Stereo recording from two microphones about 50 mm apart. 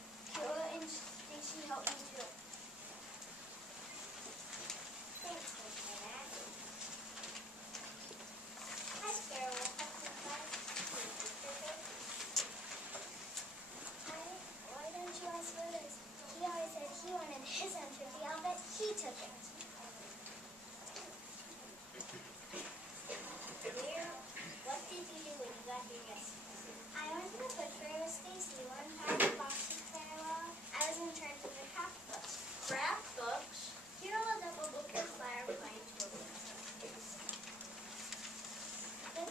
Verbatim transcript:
Kayla and Stacy helped me too. Thanks, Lieutenant. Hi, Sarah. We'll have some fun. Hi. Why don't you ask Willis? He always said he wanted his own trippy outfit. He took it. What did you do when you got here yesterday? I went to the book fair with Stacy. One pack of boxes very well. I was in charge of the craft books. Craft books? Here are the double book and flyer going to a book.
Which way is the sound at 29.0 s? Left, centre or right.
Right.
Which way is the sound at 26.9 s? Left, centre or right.
Centre.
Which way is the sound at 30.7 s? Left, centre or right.
Centre.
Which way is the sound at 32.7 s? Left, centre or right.
Centre.